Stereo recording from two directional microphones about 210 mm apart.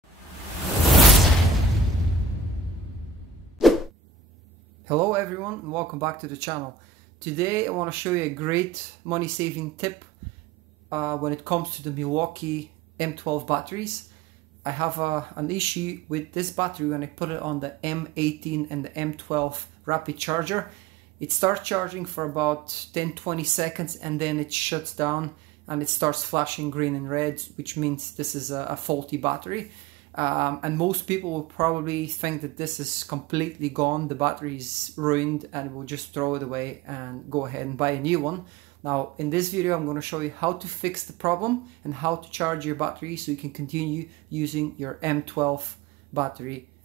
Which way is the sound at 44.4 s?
15° right (ahead or behind).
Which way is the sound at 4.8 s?
10° right (ahead or behind).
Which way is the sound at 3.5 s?
Centre (ahead or behind).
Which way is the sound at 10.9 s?
15° right (ahead or behind).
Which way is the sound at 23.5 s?
20° right (ahead or behind).